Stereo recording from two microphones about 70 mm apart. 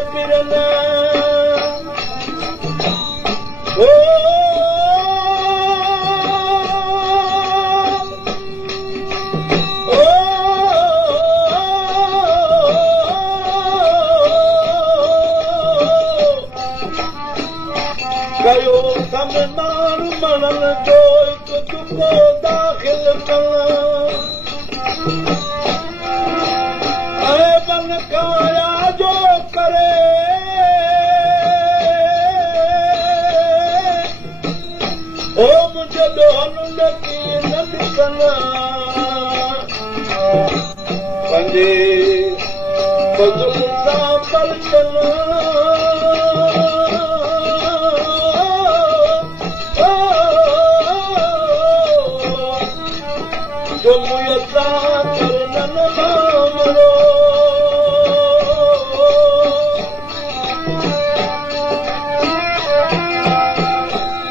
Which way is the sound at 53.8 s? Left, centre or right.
Right.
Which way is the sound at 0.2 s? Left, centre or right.
Right.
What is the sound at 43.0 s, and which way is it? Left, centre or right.
Music, right.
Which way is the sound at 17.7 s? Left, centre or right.
Right.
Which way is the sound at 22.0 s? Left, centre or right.
Right.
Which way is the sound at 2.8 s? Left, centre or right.
Right.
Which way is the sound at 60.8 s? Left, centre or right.
Right.